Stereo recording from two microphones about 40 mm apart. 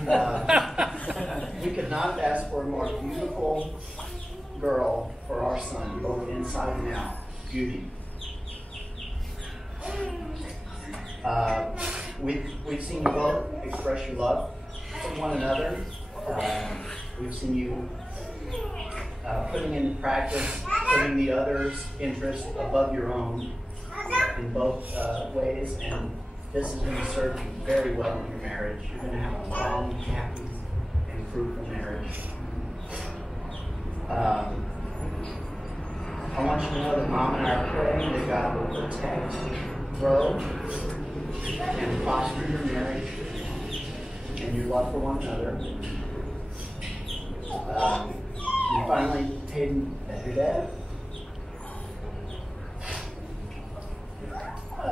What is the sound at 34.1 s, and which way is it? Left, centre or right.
A man's voice, centre.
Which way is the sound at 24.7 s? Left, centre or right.
Right.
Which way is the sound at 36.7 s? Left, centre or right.
Centre.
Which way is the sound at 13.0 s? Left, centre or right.
Centre.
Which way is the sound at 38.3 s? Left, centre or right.
Centre.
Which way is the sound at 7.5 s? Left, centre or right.
Right.